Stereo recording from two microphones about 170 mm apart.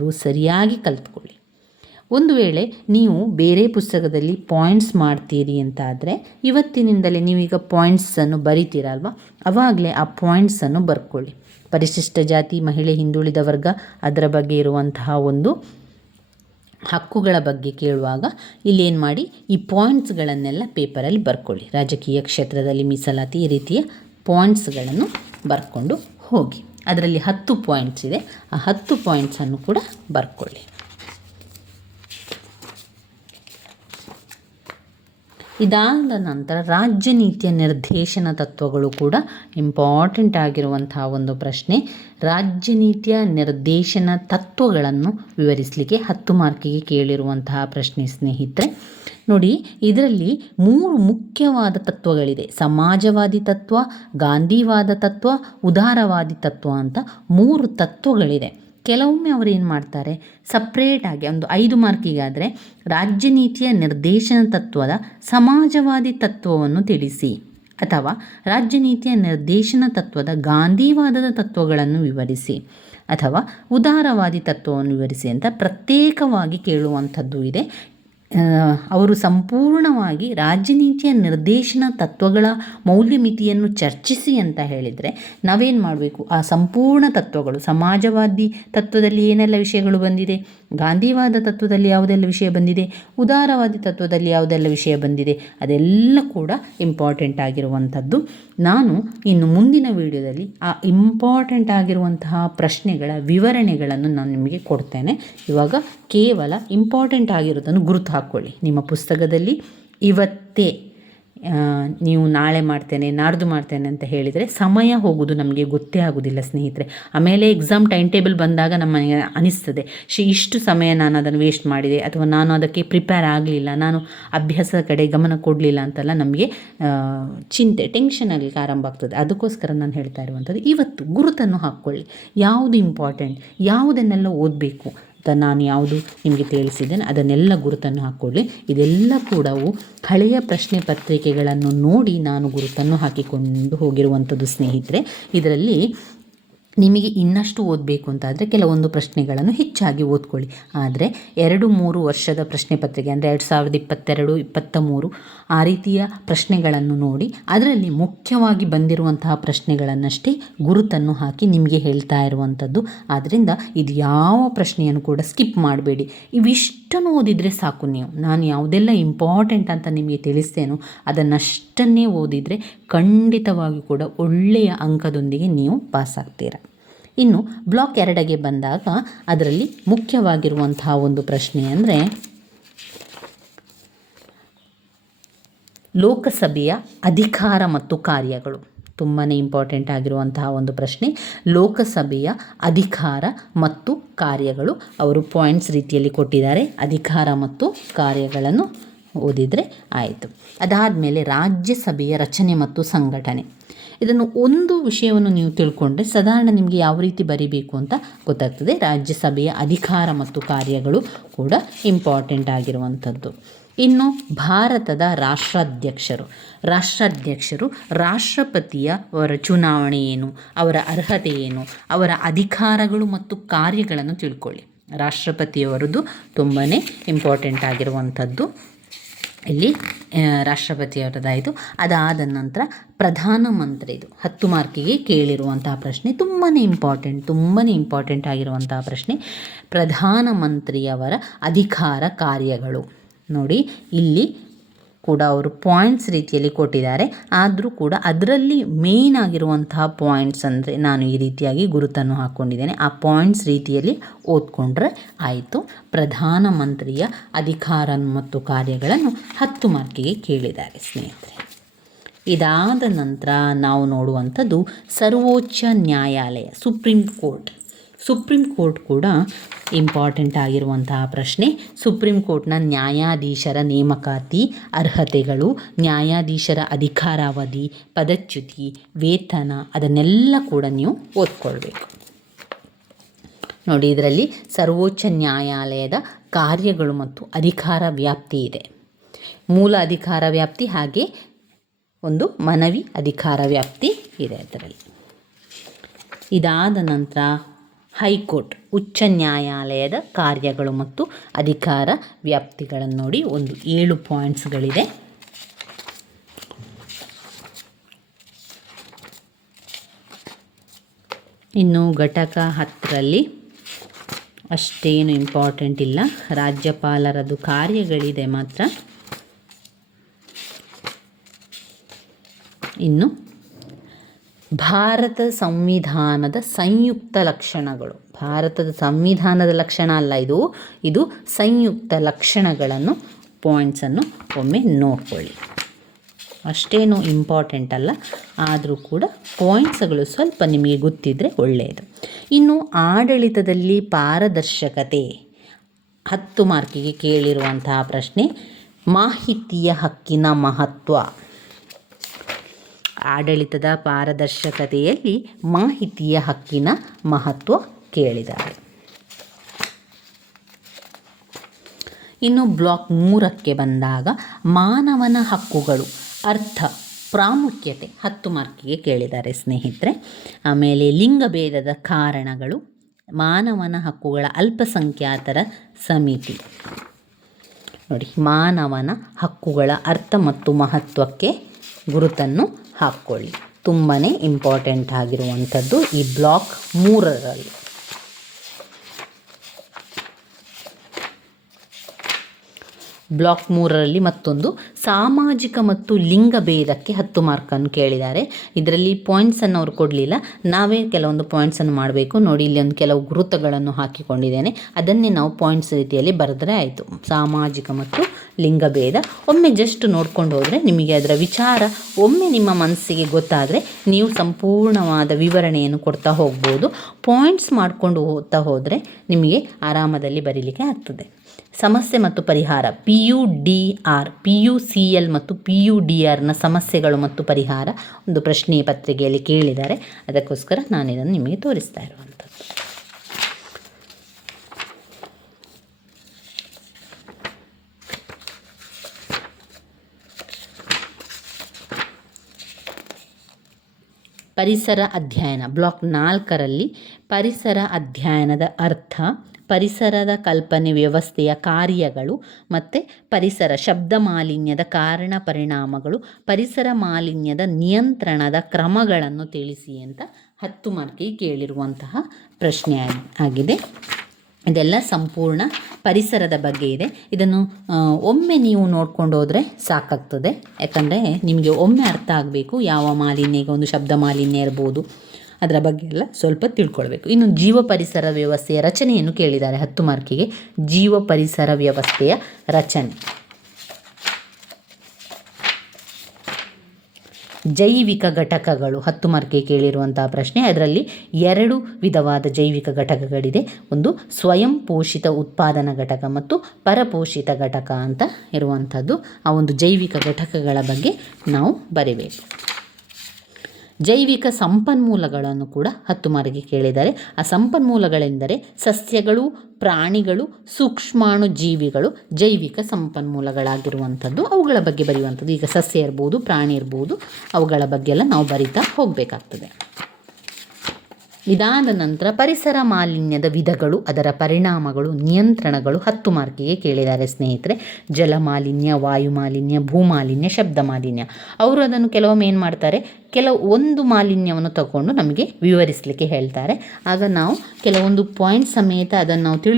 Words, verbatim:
ಸರಿಯಾಗಿ ಕಲಿತ್ಕೊಳ್ಳಿ. ಒಂದು ವೇಳೆ ನೀವು ಬೇರೆ ಪುಸ್ತಕದಲ್ಲಿ ಪಾಯಿಂಟ್ಸ್ ಮಾಡ್ತೀರಿ ಅಂತಾದರೆ ಇವತ್ತಿನಿಂದಲೇ ನೀವೀಗ ಪಾಯಿಂಟ್ಸನ್ನು ಬರಿತೀರಲ್ವ, ಆವಾಗಲೇ ಆ ಪಾಯಿಂಟ್ಸನ್ನು ಬರ್ಕೊಳ್ಳಿ. ಪರಿಶಿಷ್ಟ ಜಾತಿ, ಮಹಿಳೆ, ಹಿಂದುಳಿದ ವರ್ಗ ಅದರ ಬಗ್ಗೆ ಇರುವಂತಹ ಒಂದು ಹಕ್ಕುಗಳ ಬಗ್ಗೆ ಕೇಳುವಾಗ ಇಲ್ಲೇನು ಮಾಡಿ ಈ ಪಾಯಿಂಟ್ಸ್ಗಳನ್ನೆಲ್ಲ ಪೇಪರಲ್ಲಿ ಬರ್ಕೊಳ್ಳಿ. ರಾಜಕೀಯ ಕ್ಷೇತ್ರದಲ್ಲಿ ಮೀಸಲಾತಿ, ಈ ರೀತಿಯ ಪಾಯಿಂಟ್ಸ್ಗಳನ್ನು ಬರ್ಕೊಂಡು ಹೋಗಿ. ಅದರಲ್ಲಿ ಹತ್ತು ಪಾಯಿಂಟ್ಸ್ ಇದೆ, ಆ ಹತ್ತು ಪಾಯಿಂಟ್ಸನ್ನು ಕೂಡ ಬರ್ಕೊಳ್ಳಿ. ಇದಾದ ನಂತರ ರಾಜ್ಯ ನೀತಿಯ ನಿರ್ದೇಶನ ತತ್ವಗಳು ಕೂಡ ಇಂಪಾರ್ಟೆಂಟ್ ಆಗಿರುವಂತಹ ಒಂದು ಪ್ರಶ್ನೆ. ರಾಜ್ಯ ನೀತಿಯ ನಿರ್ದೇಶನ ತತ್ವಗಳನ್ನು ವಿವರಿಸಲಿಕ್ಕೆ ಹತ್ತು ಮಾರ್ಕಿಗೆ ಕೇಳಿರುವಂತಹ ಪ್ರಶ್ನೆ ಸ್ನೇಹಿತರೆ. ನೋಡಿ, ಇದರಲ್ಲಿ ಮೂರು ಮುಖ್ಯವಾದ ತತ್ವಗಳಿದೆ. ಸಮಾಜವಾದಿ ತತ್ವ, ಗಾಂಧಿವಾದ ತತ್ವ, ಉದಾರವಾದಿ ತತ್ವ ಅಂತ ಮೂರು ತತ್ವಗಳಿದೆ. ಕೆಲವೊಮ್ಮೆ ಅವರು ಏನು ಮಾಡ್ತಾರೆ, ಸಪ್ರೇಟಾಗಿ ಒಂದು ಐದು ಮಾರ್ಕಿಗಾದರೆ ರಾಜ್ಯ ನೀತಿಯ ನಿರ್ದೇಶನ ತತ್ವದ ಸಮಾಜವಾದಿ ತತ್ವವನ್ನು ತಿಳಿಸಿ ಅಥವಾ ರಾಜ್ಯ ನೀತಿಯ ನಿರ್ದೇಶನ ತತ್ವದ ಗಾಂಧಿವಾದದ ತತ್ವಗಳನ್ನು ವಿವರಿಸಿ ಅಥವಾ ಉದಾರವಾದಿ ತತ್ವವನ್ನು ವಿವರಿಸಿ ಅಂತ ಪ್ರತ್ಯೇಕವಾಗಿ ಕೇಳುವಂಥದ್ದು ಇದೆ. ಅವರು ಸಂಪೂರ್ಣವಾಗಿ ರಾಜ್ಯನೀತಿಯ ನಿರ್ದೇಶನ ತತ್ವಗಳ ಮೌಲ್ಯಮಿತಿಯನ್ನು ಚರ್ಚಿಸಿ ಅಂತ ಹೇಳಿದರೆ ನಾವೇನು ಮಾಡಬೇಕು, ಆ ಸಂಪೂರ್ಣ ತತ್ವಗಳು, ಸಮಾಜವಾದಿ ತತ್ವದಲ್ಲಿ ಏನೆಲ್ಲ ವಿಷಯಗಳು ಬಂದಿದೆ, ಗಾಂಧಿವಾದ ತತ್ವದಲ್ಲಿ ಯಾವುದೆಲ್ಲ ವಿಷಯ ಬಂದಿದೆ, ಉದಾರವಾದಿ ತತ್ವದಲ್ಲಿ ಯಾವುದೆಲ್ಲ ವಿಷಯ ಬಂದಿದೆ, ಅದೆಲ್ಲ ಕೂಡ ಇಂಪಾರ್ಟೆಂಟ್ ಆಗಿರುವಂಥದ್ದು. ನಾನು ಇನ್ನು ಮುಂದಿನ ವಿಡಿಯೋದಲ್ಲಿ ಆ ಇಂಪಾರ್ಟೆಂಟ್ ಆಗಿರುವಂತಹ ಪ್ರಶ್ನೆಗಳ ವಿವರಣೆಗಳನ್ನು ನಾನು ನಿಮಗೆ ಕೊಡ್ತೇನೆ. ಇವಾಗ ಕೇವಲ ಇಂಪಾರ್ಟೆಂಟ್ ಆಗಿರೋದನ್ನು ಗುರುತು ಹಾಕ್ಕೊಳ್ಳಿ ನಿಮ್ಮ ಪುಸ್ತಕದಲ್ಲಿ. ಇವತ್ತೇ ನೀವು ನಾಳೆ ಮಾಡ್ತೇನೆ, ನಾಡ್ದು ಮಾಡ್ತೇನೆ ಅಂತ ಹೇಳಿದರೆ ಸಮಯ ಹೋಗೋದು ನಮಗೆ ಗೊತ್ತೇ ಆಗೋದಿಲ್ಲ ಸ್ನೇಹಿತರೆ. ಆಮೇಲೆ ಎಕ್ಸಾಮ್ ಟೈಮ್ ಟೇಬಲ್ ಬಂದಾಗ ನಮಗೆ ಅನಿಸ್ತದೆ, ಶಿ ಇಷ್ಟು ಸಮಯ ನಾನು ಅದನ್ನು ವೇಸ್ಟ್ ಮಾಡಿದೆ ಅಥವಾ ನಾನು ಅದಕ್ಕೆ ಪ್ರಿಪೇರ್ ಆಗಲಿಲ್ಲ, ನಾನು ಅಭ್ಯಾಸದ ಕಡೆ ಗಮನ ಕೊಡಲಿಲ್ಲ ಅಂತೆಲ್ಲ ನಮಗೆ ಚಿಂತೆ, ಟೆನ್ಷನಲ್ಲಿ ಆರಂಭ ಆಗ್ತದೆ. ಅದಕ್ಕೋಸ್ಕರ ನಾನು ಹೇಳ್ತಾ ಇರುವಂಥದ್ದು, ಇವತ್ತು ಗುರುತನ್ನು ಹಾಕ್ಕೊಳ್ಳಿ. ಯಾವುದು ಇಂಪಾರ್ಟೆಂಟ್, ಯಾವುದನ್ನೆಲ್ಲ ಓದಬೇಕು ಅಂತ ನಾನು ಯಾವುದು ನಿಮಗೆ ತಿಳಿಸಿದ್ದೇನೆ ಅದನ್ನೆಲ್ಲ ಗುರುತನ್ನು ಹಾಕ್ಕೊಳ್ಳಿ. ಇದೆಲ್ಲ ಕೂಡ ಹಳೆಯ ಪ್ರಶ್ನೆ ಪತ್ರಿಕೆಗಳನ್ನು ನೋಡಿ ನಾನು ಗುರುತನ್ನು ಹಾಕಿಕೊಂಡು ಹೋಗಿರುವಂಥದ್ದು ಸ್ನೇಹಿತರೆ. ಇದರಲ್ಲಿ ನಿಮಗೆ ಇನ್ನಷ್ಟು ಓದಬೇಕು ಅಂತಾದರೆ ಕೆಲವೊಂದು ಪ್ರಶ್ನೆಗಳನ್ನು ಹೆಚ್ಚಾಗಿ ಓದ್ಕೊಳ್ಳಿ. ಆದರೆ ಎರಡು ಮೂರು ವರ್ಷದ ಪ್ರಶ್ನೆ ಪತ್ರಿಕೆ ಅಂದರೆ ಎರಡು ಸಾವಿರದ ಇಪ್ಪತ್ತೆರಡು ಇಪ್ಪತ್ತ ಮೂರು ಆ ರೀತಿಯ ಪ್ರಶ್ನೆಗಳನ್ನು ನೋಡಿ ಅದರಲ್ಲಿ ಮುಖ್ಯವಾಗಿ ಬಂದಿರುವಂತಹ ಪ್ರಶ್ನೆಗಳನ್ನಷ್ಟೇ ಗುರುತನ್ನು ಹಾಕಿ ನಿಮಗೆ ಹೇಳ್ತಾ ಇರುವಂಥದ್ದು. ಆದ್ದರಿಂದ ಇದು ಯಾವ ಪ್ರಶ್ನೆಯನ್ನು ಕೂಡ ಸ್ಕಿಪ್ ಮಾಡಬೇಡಿ. ಇವಿಷ್ಟನ್ನು ಓದಿದರೆ ಸಾಕು. ನೀವು ನಾನು ಯಾವುದೆಲ್ಲ ಇಂಪಾರ್ಟೆಂಟ್ ಅಂತ ನಿಮಗೆ ತಿಳಿಸ್ತೇನೋ ಅದನ್ನಷ್ಟನ್ನೇ ಓದಿದರೆ ಖಂಡಿತವಾಗಿ ಕೂಡ ಒಳ್ಳೆಯ ಅಂಕದೊಂದಿಗೆ ನೀವು ಪಾಸ್ ಆಗ್ತೀರ. ಇನ್ನು ಬ್ಲಾಕ್ ಎರಡಿಗೆ ಬಂದಾಗ ಅದರಲ್ಲಿ ಮುಖ್ಯವಾಗಿರುವಂತಹ ಒಂದು ಪ್ರಶ್ನೆ ಅಂದರೆ ಲೋಕಸಭೆಯ ಅಧಿಕಾರ ಮತ್ತು ಕಾರ್ಯಗಳು. ತುಂಬಾ ಇಂಪಾರ್ಟೆಂಟ್ ಆಗಿರುವಂತಹ ಒಂದು ಪ್ರಶ್ನೆ. ಲೋಕಸಭೆಯ ಅಧಿಕಾರ ಮತ್ತು ಕಾರ್ಯಗಳು ಅವರು ಪಾಯಿಂಟ್ಸ್ ರೀತಿಯಲ್ಲಿ ಕೊಟ್ಟಿದ್ದಾರೆ. ಅಧಿಕಾರ ಮತ್ತು ಕಾರ್ಯಗಳನ್ನು ಓದಿದರೆ ಆಯಿತು. ಅದಾದಮೇಲೆ ರಾಜ್ಯಸಭೆಯ ರಚನೆ ಮತ್ತು ಸಂಘಟನೆ. ಇದನ್ನು ಒಂದು ವಿಷಯವನ್ನು ನೀವು ತಿಳ್ಕೊಂಡ್ರೆ ಸಾಧಾರಣ ನಿಮಗೆ ಯಾವ ರೀತಿ ಬರೀಬೇಕು ಅಂತ ಗೊತ್ತಾಗ್ತದೆ. ರಾಜ್ಯಸಭೆಯ ಅಧಿಕಾರ ಮತ್ತು ಕಾರ್ಯಗಳು ಕೂಡ ಇಂಪಾರ್ಟೆಂಟ್ ಆಗಿರುವಂಥದ್ದು. ಇನ್ನು ಭಾರತದ ರಾಷ್ಟ್ರಾಧ್ಯಕ್ಷರು ರಾಷ್ಟ್ರಾಧ್ಯಕ್ಷರು ರಾಷ್ಟ್ರಪತಿಯ ಅವರ ಚುನಾವಣೆ ಏನು, ಅವರ ಅರ್ಹತೆ ಏನು, ಅವರ ಅಧಿಕಾರಗಳು ಮತ್ತು ಕಾರ್ಯಗಳನ್ನು ತಿಳ್ಕೊಳ್ಳಿ. ರಾಷ್ಟ್ರಪತಿಯವರದ್ದು ತುಂಬಾ ಇಂಪಾರ್ಟೆಂಟ್ ಆಗಿರುವಂಥದ್ದು. ಇಲ್ಲಿ ರಾಷ್ಟ್ರಪತಿಯವರದಾಯಿತು. ಅದಾದ ನಂತರ ಪ್ರಧಾನಮಂತ್ರಿದು ಹತ್ತು ಮಾರ್ಕಿಗೆ ಕೇಳಿರುವಂತಹ ಪ್ರಶ್ನೆ ತುಂಬಾ ಇಂಪಾರ್ಟೆಂಟ್ ತುಂಬಾ ಇಂಪಾರ್ಟೆಂಟ್ ಆಗಿರುವಂತಹ ಪ್ರಶ್ನೆ. ಪ್ರಧಾನಮಂತ್ರಿಯವರ ಅಧಿಕಾರ ಕಾರ್ಯಗಳು ನೋಡಿ, ಇಲ್ಲಿ ಕೂಡ ಅವರು ಪಾಯಿಂಟ್ಸ್ ರೀತಿಯಲ್ಲಿ ಕೊಟ್ಟಿದ್ದಾರೆ. ಆದರೂ ಕೂಡ ಅದರಲ್ಲಿ ಮೇನ್ ಆಗಿರುವಂತಹ ಪಾಯಿಂಟ್ಸ್ ಅಂದರೆ ನಾನು ಈ ರೀತಿಯಾಗಿ ಗುರುತನ್ನು ಹಾಕ್ಕೊಂಡಿದ್ದೇನೆ. ಆ ಪಾಯಿಂಟ್ಸ್ ರೀತಿಯಲ್ಲಿ ಓದ್ಕೊಂಡ್ರೆ ಆಯಿತು. ಪ್ರಧಾನಮಂತ್ರಿಯ ಅಧಿಕಾರ ಮತ್ತು ಕಾರ್ಯಗಳನ್ನು ಹತ್ತು ಮಾರ್ಕಿಗೆ ಕೇಳಿದ್ದಾರೆ ಸ್ನೇಹಿತರೆ. ಇದಾದ ನಂತರ ನಾವು ನೋಡುವಂಥದ್ದು ಸರ್ವೋಚ್ಚ ನ್ಯಾಯಾಲಯ, ಸುಪ್ರೀಂ ಕೋರ್ಟ್. ಸುಪ್ರೀಂ ಕೋರ್ಟ್ ಕೂಡ ಇಂಪಾರ್ಟೆಂಟ್ ಆಗಿರುವಂತಹ ಪ್ರಶ್ನೆ. ಸುಪ್ರೀಂ ಕೋರ್ಟ್ನ ನ್ಯಾಯಾಧೀಶರ ನೇಮಕಾತಿ, ಅರ್ಹತೆಗಳು, ನ್ಯಾಯಾಧೀಶರ ಅಧಿಕಾರಾವಧಿ, ಪದಚ್ಯುತಿ, ವೇತನ ಅದನ್ನೆಲ್ಲ ಕೂಡ ನೀವು ಓದ್ಕೊಳ್ಬೇಕು. ನೋಡಿ, ಇದರಲ್ಲಿ ಸರ್ವೋಚ್ಚ ನ್ಯಾಯಾಲಯದ ಕಾರ್ಯಗಳು ಮತ್ತು ಅಧಿಕಾರ ವ್ಯಾಪ್ತಿ ಇದೆ. ಮೂಲ ಅಧಿಕಾರ ವ್ಯಾಪ್ತಿ ಹಾಗೆ ಒಂದು ಮನವಿ ಅಧಿಕಾರ ವ್ಯಾಪ್ತಿ ಇದೆ ಅದರಲ್ಲಿ. ಇದಾದ ನಂತರ ಹೈಕೋರ್ಟ್ ಉಚ್ಚ ನ್ಯಾಯಾಲಯದ ಕಾರ್ಯಗಳು ಮತ್ತು ಅಧಿಕಾರ ವ್ಯಾಪ್ತಿಗಳನ್ನು ನೋಡಿ, ಒಂದು ಏಳು ಪಾಯಿಂಟ್ಸ್ಗಳಿದೆ. ಇನ್ನು ಘಟಕ ಹತ್ತರಲ್ಲಿ ಅಷ್ಟೇನು ಇಂಪಾರ್ಟೆಂಟ್ ಇಲ್ಲ, ರಾಜ್ಯಪಾಲರದು ಕಾರ್ಯಗಳಿದೆ ಮಾತ್ರ. ಇನ್ನು ಭಾರತ ಸಂವಿಧಾನದ ಸಂಯುಕ್ತ ಲಕ್ಷಣಗಳು, ಭಾರತದ ಸಂವಿಧಾನದ ಲಕ್ಷಣ ಅಲ್ಲ ಇದು, ಇದು ಸಂಯುಕ್ತ ಲಕ್ಷಣಗಳನ್ನು ಪಾಯಿಂಟ್ಸನ್ನು ಒಮ್ಮೆ ನೋಡ್ಕೊಳ್ಳಿ. ಅಷ್ಟೇನು ಇಂಪಾರ್ಟೆಂಟ್ ಅಲ್ಲ, ಆದರೂ ಕೂಡ ಪಾಯಿಂಟ್ಸ್ಗಳು ಸ್ವಲ್ಪ ನಿಮಗೆ ಗೊತ್ತಿದ್ದರೆ ಒಳ್ಳೆಯದು. ಇನ್ನು ಆಡಳಿತದಲ್ಲಿ ಪಾರದರ್ಶಕತೆ, ಹತ್ತು ಮಾರ್ಕಿಗೆ ಕೇಳಿರುವಂತಹ ಪ್ರಶ್ನೆ. ಮಾಹಿತಿಯ ಹಕ್ಕಿನ ಮಹತ್ವ. ಆಡಳಿತದ ಪಾರದರ್ಶಕತೆಯಲ್ಲಿ ಮಾಹಿತಿಯ ಹಕ್ಕಿನ ಮಹತ್ವ ಕೇಳಿದ್ದಾರೆ. ಇನ್ನು ಬ್ಲಾಕ್ ಮೂರಕ್ಕೆ ಬಂದಾಗ ಮಾನವನ ಹಕ್ಕುಗಳು, ಅರ್ಥ, ಪ್ರಾಮುಖ್ಯತೆ ಹತ್ತು ಮಾರ್ಕಿಗೆ ಕೇಳಿದ್ದಾರೆ ಸ್ನೇಹಿತರೆ. ಆಮೇಲೆ ಲಿಂಗಭೇದದ ಕಾರಣಗಳು, ಮಾನವನ ಹಕ್ಕುಗಳ ಅಲ್ಪಸಂಖ್ಯಾತರ ಸಮಿತಿ. ನೋಡಿ, ಮಾನವನ ಹಕ್ಕುಗಳ ಅರ್ಥ ಮತ್ತು ಮಹತ್ವಕ್ಕೆ ಗುರುತನ್ನು ಹಾಕ್ಕೊಳ್ಳಿ. ತುಂಬಾ ಇಂಪಾರ್ಟೆಂಟ್ ಆಗಿರುವಂಥದ್ದು ಈ ಬ್ಲಾಕ್ ಮೂರರಲ್ಲಿ. ಬ್ಲಾಕ್ ಮೂರರಲ್ಲಿ ಮತ್ತೊಂದು ಸಾಮಾಜಿಕ ಮತ್ತು ಲಿಂಗಭೇದಕ್ಕೆ ಹತ್ತು ಮಾರ್ಕನ್ನು ಕೇಳಿದ್ದಾರೆ. ಇದರಲ್ಲಿ ಪಾಯಿಂಟ್ಸನ್ನು ಅವ್ರು ಕೊಡಲಿಲ್ಲ, ನಾವೇ ಕೆಲವೊಂದು ಪಾಯಿಂಟ್ಸನ್ನು ಮಾಡಬೇಕು. ನೋಡಿ, ಇಲ್ಲಿ ಒಂದು ಕೆಲವು ಗುರುತುಗಳನ್ನು ಹಾಕಿಕೊಂಡಿದ್ದೇನೆ, ಅದನ್ನೇ ನಾವು ಪಾಯಿಂಟ್ಸ್ ರೀತಿಯಲ್ಲಿ ಬರೆದ್ರೆ ಆಯಿತು. ಸಾಮಾಜಿಕ ಮತ್ತು ಲಿಂಗಭೇದ ಒಮ್ಮೆ ಜಸ್ಟ್ ನೋಡ್ಕೊಂಡು ಹೋದರೆ ನಿಮಗೆ ಅದರ ವಿಚಾರ ಒಮ್ಮೆ ನಿಮ್ಮ ಮನಸ್ಸಿಗೆ ಗೊತ್ತಾದರೆ ನೀವು ಸಂಪೂರ್ಣವಾದ ವಿವರಣೆಯನ್ನು ಕೊಡ್ತಾ ಹೋಗ್ಬೋದು. ಪಾಯಿಂಟ್ಸ್ ಮಾಡಿಕೊಂಡು ಹೋಗ್ತಾ ಹೋದರೆ ನಿಮಗೆ ಆರಾಮದಲ್ಲಿ ಬರೀಲಿಕ್ಕೆ ಆಗ್ತದೆ. ಸಮಸ್ಯೆ ಮತ್ತು ಪರಿಹಾರ, P U D R, P U C L ಮತ್ತು ಪಿ ಯು ಡಿ ಆರ್ನ ಸಮಸ್ಯೆಗಳು ಮತ್ತು ಪರಿಹಾರ ಒಂದು ಪ್ರಶ್ನೆ ಪತ್ರಿಕೆಯಲ್ಲಿ ಕೇಳಿದ್ದಾರೆ. ಅದಕ್ಕೋಸ್ಕರ ನಾನು ಇದನ್ನು ನಿಮಗೆ ತೋರಿಸ್ತಾ ಇರುವಂಥದ್ದು. ಪರಿಸರ ಅಧ್ಯಯನ, ಬ್ಲಾಕ್ ನಾಲ್ಕರಲ್ಲಿ ಪರಿಸರ ಅಧ್ಯಯನದ ಅರ್ಥ, ಪರಿಸರದ ಕಲ್ಪನೆ, ವ್ಯವಸ್ಥೆಯ ಕಾರ್ಯಗಳು ಮತ್ತು ಪರಿಸರ ಶಬ್ದ ಮಾಲಿನ್ಯದ ಕಾರಣ ಪರಿಣಾಮಗಳು, ಪರಿಸರ ಮಾಲಿನ್ಯದ ನಿಯಂತ್ರಣದ ಕ್ರಮಗಳನ್ನು ತಿಳಿಸಿ ಅಂತ ಹತ್ತು ಮಾರ್ಕಿಗೆ ಕೇಳಿರುವಂತಹ ಪ್ರಶ್ನೆ ಆಗಿದೆ. ಇದೆಲ್ಲ ಸಂಪೂರ್ಣ ಪರಿಸರದ ಬಗ್ಗೆ ಇದೆ. ಇದನ್ನು ಒಮ್ಮೆ ನೀವು ನೋಡ್ಕೊಂಡು ಹೋದರೆ ಸಾಕಾಗ್ತದೆ, ಯಾಕಂದರೆ ನಿಮಗೆ ಒಮ್ಮೆ ಅರ್ಥ ಆಗಬೇಕು. ಯಾವ ಮಾಲಿನ್ಯ, ಈಗ ಒಂದು ಶಬ್ದ ಮಾಲಿನ್ಯ ಇರ್ಬೋದು, ಅದರ ಬಗ್ಗೆ ಎಲ್ಲ ಸ್ವಲ್ಪ ತಿಳ್ಕೊಳ್ಬೇಕು. ಇನ್ನು ಜೀವ ಪರಿಸರ ವ್ಯವಸ್ಥೆಯ ರಚನೆಯನ್ನು ಕೇಳಿದ್ದಾರೆ ಹತ್ತು ಮಾರ್ಕಿಗೆ. ಜೀವ ಪರಿಸರ ವ್ಯವಸ್ಥೆಯ ರಚನೆ, ಜೈವಿಕ ಘಟಕಗಳು ಹತ್ತು ಮಾರ್ಕಿಗೆ ಕೇಳಿರುವಂತಹ ಪ್ರಶ್ನೆ. ಅದರಲ್ಲಿ ಎರಡು ವಿಧವಾದ ಜೈವಿಕ ಘಟಕಗಳಿದೆ. ಒಂದು ಸ್ವಯಂ ಪೋಷಿತ ಉತ್ಪಾದನಾ ಘಟಕ ಮತ್ತು ಪರಪೋಷಿತ ಘಟಕ ಅಂತ ಇರುವಂಥದ್ದು. ಆ ಒಂದು ಜೈವಿಕ ಘಟಕಗಳ ಬಗ್ಗೆ ನಾವು ಬರೀಬೇಕು. ಜೈವಿಕ ಸಂಪನ್ಮೂಲಗಳನ್ನು ಕೂಡ ಹತ್ತು ಮಾರ್ಕಿಗೆ ಕೇಳಿದ್ದಾರೆ. ಆ ಸಂಪನ್ಮೂಲಗಳೆಂದರೆ ಸಸ್ಯಗಳು, ಪ್ರಾಣಿಗಳು, ಸೂಕ್ಷ್ಮಾಣು ಜೀವಿಗಳು ಜೈವಿಕ ಸಂಪನ್ಮೂಲಗಳಾಗಿರುವಂಥದ್ದು. ಅವುಗಳ ಬಗ್ಗೆ ಬರೆಯುವಂಥದ್ದು. ಈಗ ಸಸ್ಯ ಇರ್ಬೋದು, ಪ್ರಾಣಿ ಇರ್ಬೋದು, ಅವುಗಳ ಬಗ್ಗೆ ಎಲ್ಲ ನಾವು ಬರಿತಾ ಹೋಗಬೇಕಾಗ್ತದೆ. ಇದಾದ ನಂತರ ಪರಿಸರ ಮಾಲಿನ್ಯದ ವಿಧಗಳು, ಅದರ ಪರಿಣಾಮಗಳು, ನಿಯಂತ್ರಣಗಳು ಹತ್ತು ಮಾರ್ಕಿಗೆ ಕೇಳಿದ್ದಾರೆ ಸ್ನೇಹಿತರೆ. ಜಲ ಮಾಲಿನ್ಯ, ವಾಯು ಮಾಲಿನ್ಯ, ಭೂ ಮಾಲಿನ್ಯ, ಶಬ್ದ ಮಾಲಿನ್ಯ. ಅವರು ಅದನ್ನು ಕೆಲವೊಮ್ಮೆ ಏನು ಮಾಡ್ತಾರೆ, ಕೆಲವು ಒಂದು ಮಾಲಿನ್ಯವನ್ನು ತಗೊಂಡು ನಮಗೆ ವಿವರಿಸಲಿಕ್ಕೆ ಹೇಳ್ತಾರೆ. ಆಗ ನಾವು ಕೆಲವೊಂದು ಪಾಯಿಂಟ್ ಸಮೇತ ಅದನ್ನು ನಾವು ತಿಳಿ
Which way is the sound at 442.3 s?
10° right (ahead or behind).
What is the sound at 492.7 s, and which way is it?
Speech, 10° right (ahead or behind).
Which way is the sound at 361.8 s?
25° right (ahead or behind).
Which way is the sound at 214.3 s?
25° right (ahead or behind).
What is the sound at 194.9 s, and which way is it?
Speech, 35° right (ahead or behind).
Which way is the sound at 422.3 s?
15° right (ahead or behind).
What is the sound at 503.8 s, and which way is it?
Speech, 30° right (ahead or behind).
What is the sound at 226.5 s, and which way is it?
Speech, 25° right (ahead or behind).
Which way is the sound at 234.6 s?
20° right (ahead or behind).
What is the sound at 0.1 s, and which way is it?
A woman's voice, 25° right (ahead or behind).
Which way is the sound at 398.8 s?
10° right (ahead or behind).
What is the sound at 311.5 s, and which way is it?
Speech, 40° right (ahead or behind).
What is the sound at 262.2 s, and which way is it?
A woman's voice, 30° right (ahead or behind).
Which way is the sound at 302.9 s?
35° right (ahead or behind).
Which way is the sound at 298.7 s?
15° right (ahead or behind).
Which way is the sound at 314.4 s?
45° right (ahead or behind).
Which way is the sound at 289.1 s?
20° right (ahead or behind).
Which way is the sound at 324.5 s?
20° right (ahead or behind).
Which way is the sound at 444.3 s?
30° right (ahead or behind).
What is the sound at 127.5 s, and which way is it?
Speech, 25° right (ahead or behind).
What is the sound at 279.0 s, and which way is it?
Speech, 30° right (ahead or behind).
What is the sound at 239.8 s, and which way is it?
Speech, 20° right (ahead or behind).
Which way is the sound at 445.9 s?
25° right (ahead or behind).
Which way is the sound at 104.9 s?
25° right (ahead or behind).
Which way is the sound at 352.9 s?
50° right (ahead or behind).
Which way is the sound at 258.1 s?
25° right (ahead or behind).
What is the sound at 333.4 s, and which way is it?
Speech, 40° right (ahead or behind).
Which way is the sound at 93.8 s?
15° right (ahead or behind).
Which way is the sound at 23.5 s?
30° right (ahead or behind).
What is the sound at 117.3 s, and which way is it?
Speech, 10° right (ahead or behind).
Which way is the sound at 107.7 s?
15° right (ahead or behind).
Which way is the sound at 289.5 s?
10° right (ahead or behind).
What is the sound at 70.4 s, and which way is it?
Speech, 15° right (ahead or behind).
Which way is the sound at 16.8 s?
20° right (ahead or behind).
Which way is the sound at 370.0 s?
30° right (ahead or behind).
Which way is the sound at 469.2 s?
20° right (ahead or behind).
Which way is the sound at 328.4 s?
20° right (ahead or behind).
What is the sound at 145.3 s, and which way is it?
A woman's voice, 25° right (ahead or behind).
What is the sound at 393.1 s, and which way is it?
A woman's voice, 10° right (ahead or behind).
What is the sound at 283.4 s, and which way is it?
Speech, 30° right (ahead or behind).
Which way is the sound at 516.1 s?
30° right (ahead or behind).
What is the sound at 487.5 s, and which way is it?
Speech, 15° right (ahead or behind).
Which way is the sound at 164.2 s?
20° right (ahead or behind).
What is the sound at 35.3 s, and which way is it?
A woman's voice, 30° right (ahead or behind).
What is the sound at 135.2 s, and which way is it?
Speech, 30° right (ahead or behind).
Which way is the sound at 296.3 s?
35° right (ahead or behind).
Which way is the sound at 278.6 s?
40° right (ahead or behind).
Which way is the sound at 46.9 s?
20° right (ahead or behind).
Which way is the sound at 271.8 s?
20° right (ahead or behind).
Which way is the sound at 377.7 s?
35° right (ahead or behind).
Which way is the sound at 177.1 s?
15° right (ahead or behind).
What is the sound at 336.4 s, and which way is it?
Speech, 35° right (ahead or behind).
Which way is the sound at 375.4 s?
35° right (ahead or behind).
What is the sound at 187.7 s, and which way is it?
Speech, 10° right (ahead or behind).